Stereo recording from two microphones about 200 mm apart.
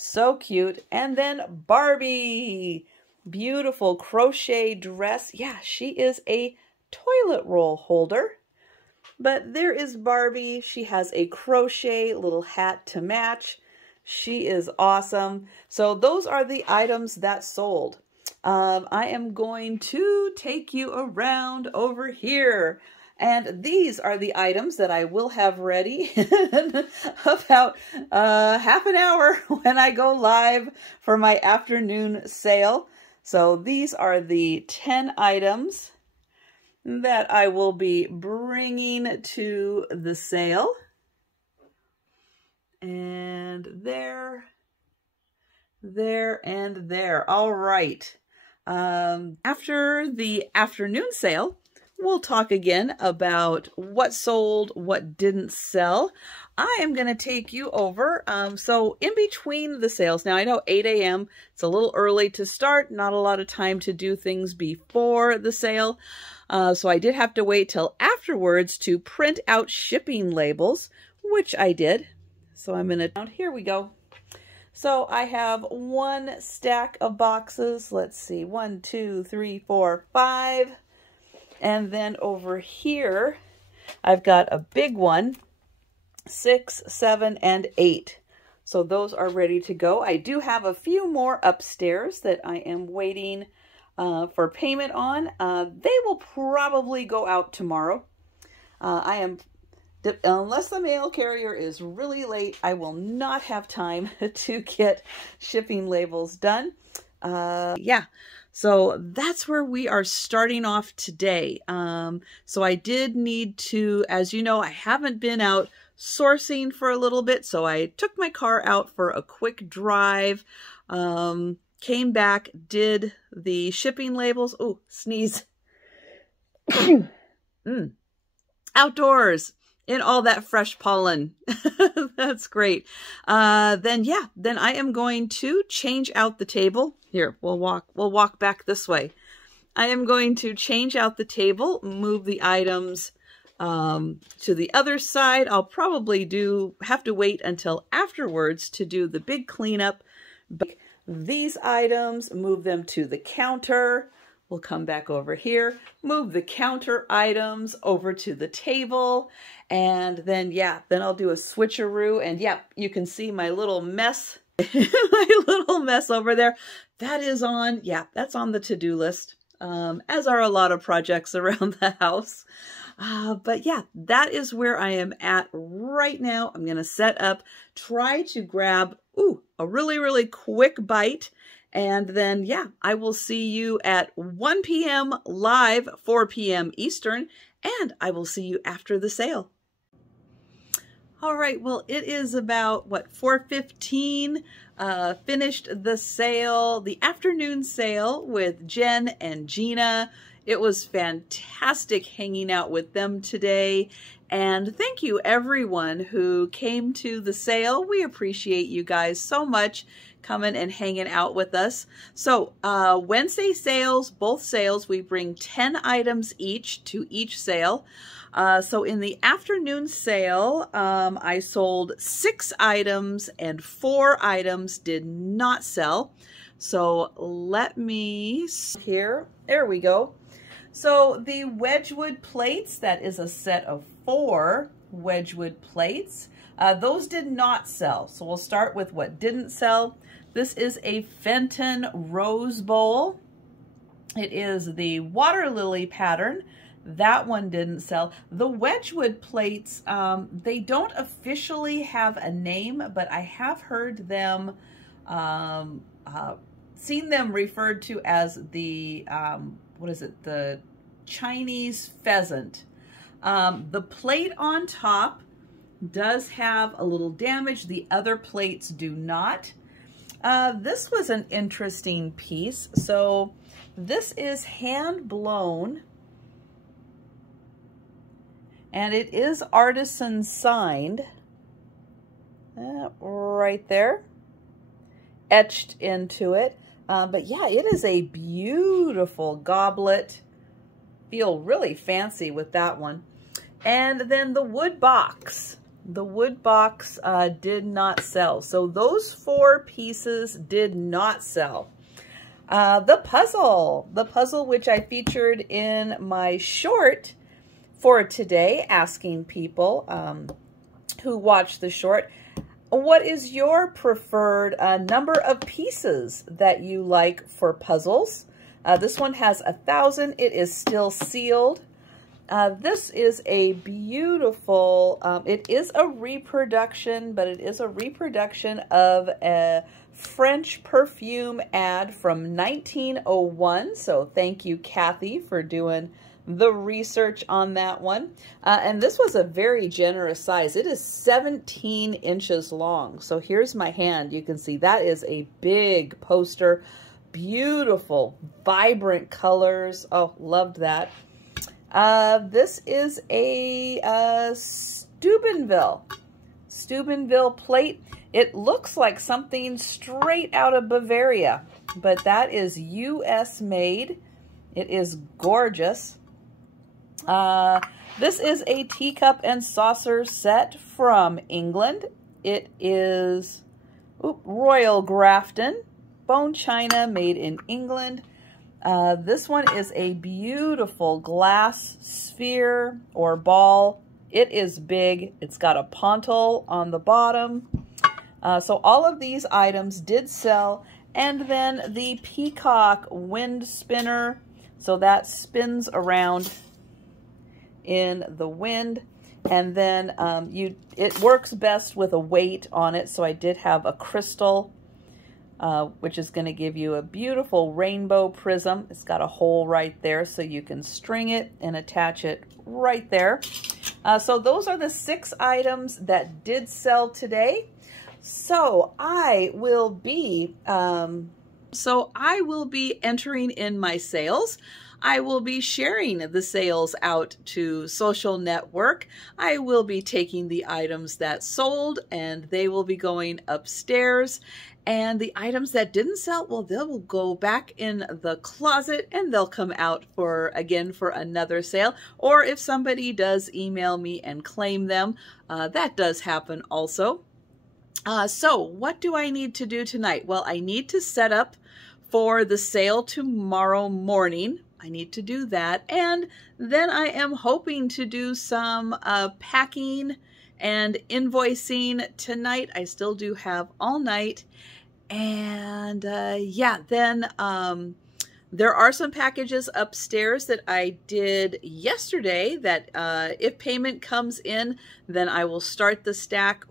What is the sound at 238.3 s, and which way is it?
Speech, 10° right (ahead or behind).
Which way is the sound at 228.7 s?
15° right (ahead or behind).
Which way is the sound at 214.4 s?
5° left (ahead or behind).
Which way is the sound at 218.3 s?
10° right (ahead or behind).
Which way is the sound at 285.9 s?
10° right (ahead or behind).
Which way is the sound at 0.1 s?
10° right (ahead or behind).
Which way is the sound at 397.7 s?
10° right (ahead or behind).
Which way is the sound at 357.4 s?
10° right (ahead or behind).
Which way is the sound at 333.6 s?
10° right (ahead or behind).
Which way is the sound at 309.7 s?
10° right (ahead or behind).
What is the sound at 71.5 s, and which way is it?
Speech, 10° right (ahead or behind).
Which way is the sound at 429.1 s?
Centre (ahead or behind).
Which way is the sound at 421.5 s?
Centre (ahead or behind).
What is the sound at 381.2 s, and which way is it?
Speech, 10° right (ahead or behind).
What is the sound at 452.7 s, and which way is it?
Speech, centre (ahead or behind).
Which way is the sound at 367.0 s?
10° right (ahead or behind).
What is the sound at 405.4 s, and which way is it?
Speech, 10° right (ahead or behind).